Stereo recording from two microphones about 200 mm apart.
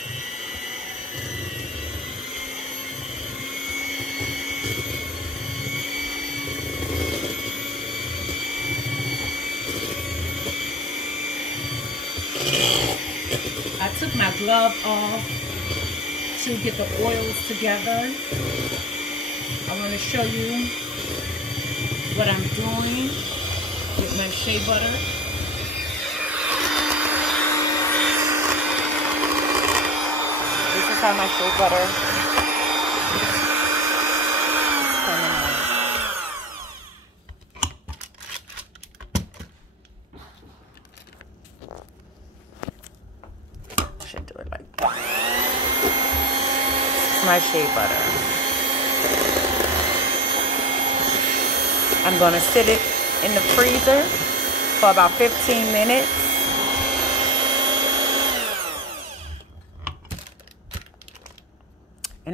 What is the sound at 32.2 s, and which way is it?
Vacuum cleaner, 15° right (ahead or behind).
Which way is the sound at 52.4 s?
45° right (ahead or behind).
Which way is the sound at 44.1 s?
Centre (ahead or behind).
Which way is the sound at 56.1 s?
35° right (ahead or behind).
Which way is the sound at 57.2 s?
25° right (ahead or behind).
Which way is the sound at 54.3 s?
45° right (ahead or behind).